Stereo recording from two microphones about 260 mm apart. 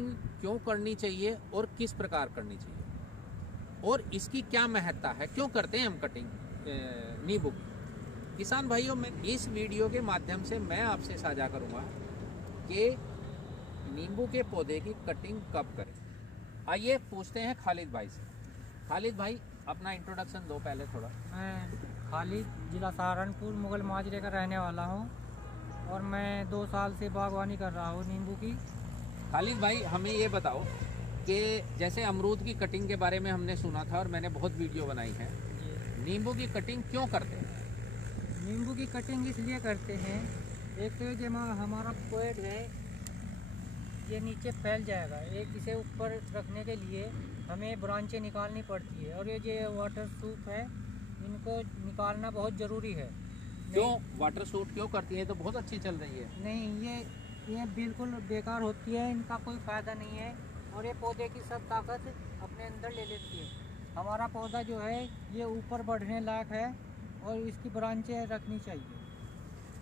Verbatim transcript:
क्यों करनी चाहिए और किस प्रकार करनी चाहिए और इसकी क्या महत्ता है, क्यों करते हैं हम कटिंग नींबू की। किसान भाइयों, मैं इस वीडियो के माध्यम से मैं आपसे साझा करूंगा कि नींबू के पौधे की कटिंग कब करें। आइए पूछते हैं खालिद भाई से। खालिद भाई, अपना इंट्रोडक्शन दो पहले थोड़ा। मैं खालिद, जिला सहारनपुर, मुगल माजरे का रहने वाला हूं और मैं दो साल से बागवानी कर रहा हूं नींबू की। खालिद भाई, हमें ये बताओ कि जैसे अमरूद की कटिंग के बारे में हमने सुना था और मैंने बहुत वीडियो बनाई है, नींबू की कटिंग क्यों करते हैं? नींबू की कटिंग इसलिए करते हैं, एक तो जो हमारा पेड़ है ये नीचे फैल जाएगा, एक इसे ऊपर रखने के लिए हमें ब्रांचें निकालनी पड़ती है और ये जो वाटर सूप है इनको निकालना बहुत ज़रूरी है। क्यों वाटर सूप क्यों करती है? तो बहुत अच्छी चल रही है। नहीं, ये ये बिल्कुल बेकार होती है, इनका कोई फ़ायदा नहीं है और ये पौधे की सब ताकत अपने अंदर ले लेती है। हमारा पौधा जो है ये ऊपर बढ़ने लायक है और इसकी ब्रांचें रखनी चाहिए।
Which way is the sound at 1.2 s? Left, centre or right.
Centre.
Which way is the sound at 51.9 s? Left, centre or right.
Centre.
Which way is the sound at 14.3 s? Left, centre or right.
Centre.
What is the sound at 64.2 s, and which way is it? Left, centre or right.
Speech, centre.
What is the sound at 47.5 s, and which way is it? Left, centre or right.
Speech, centre.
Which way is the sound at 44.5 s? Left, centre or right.
Centre.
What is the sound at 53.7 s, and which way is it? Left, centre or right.
Speech, right.